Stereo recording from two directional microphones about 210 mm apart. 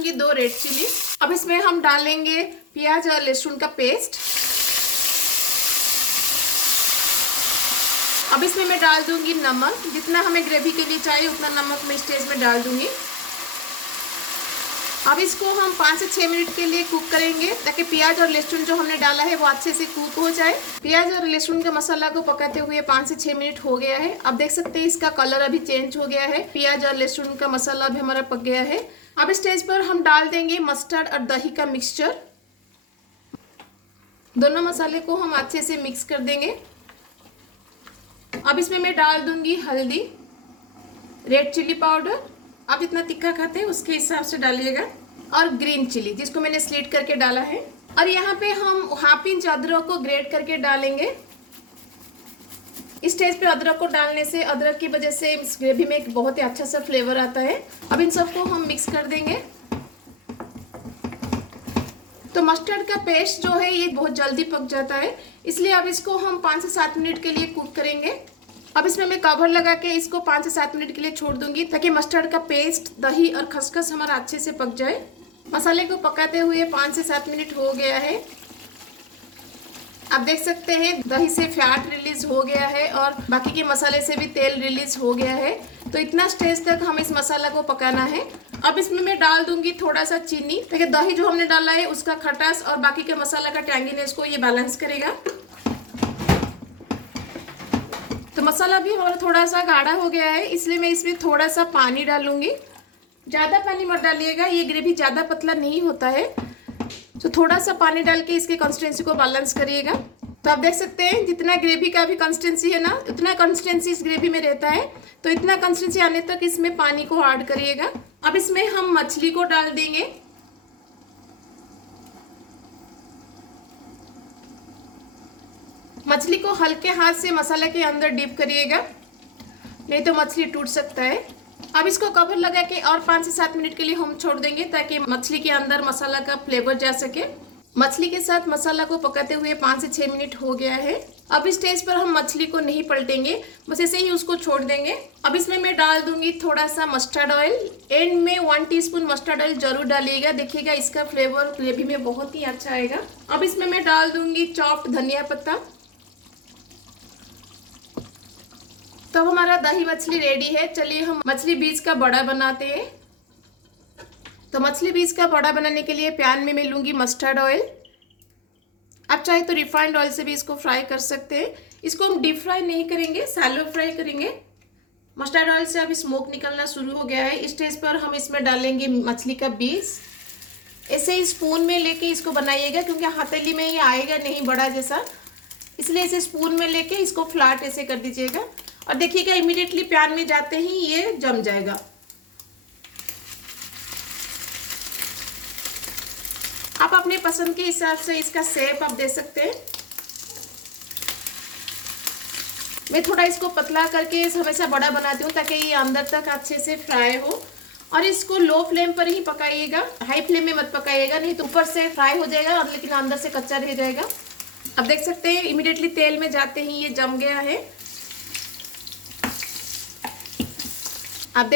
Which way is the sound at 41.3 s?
50° left (ahead or behind).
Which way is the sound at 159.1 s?
55° left (ahead or behind).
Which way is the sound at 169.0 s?
50° left (ahead or behind).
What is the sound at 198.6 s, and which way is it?
A woman's voice, 55° left (ahead or behind).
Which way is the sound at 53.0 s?
45° left (ahead or behind).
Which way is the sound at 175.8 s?
50° left (ahead or behind).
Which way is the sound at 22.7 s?
50° left (ahead or behind).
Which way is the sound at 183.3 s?
45° left (ahead or behind).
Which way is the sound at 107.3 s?
50° left (ahead or behind).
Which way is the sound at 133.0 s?
55° left (ahead or behind).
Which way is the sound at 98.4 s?
55° left (ahead or behind).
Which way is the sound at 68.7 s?
55° left (ahead or behind).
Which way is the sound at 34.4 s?
50° left (ahead or behind).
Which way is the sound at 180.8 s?
45° left (ahead or behind).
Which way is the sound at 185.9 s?
40° left (ahead or behind).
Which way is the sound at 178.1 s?
50° left (ahead or behind).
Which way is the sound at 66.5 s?
50° left (ahead or behind).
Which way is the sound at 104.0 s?
50° left (ahead or behind).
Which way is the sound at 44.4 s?
55° left (ahead or behind).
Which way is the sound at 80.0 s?
55° left (ahead or behind).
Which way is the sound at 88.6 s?
50° left (ahead or behind).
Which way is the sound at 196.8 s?
50° left (ahead or behind).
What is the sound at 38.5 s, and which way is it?
A woman's voice, 55° left (ahead or behind).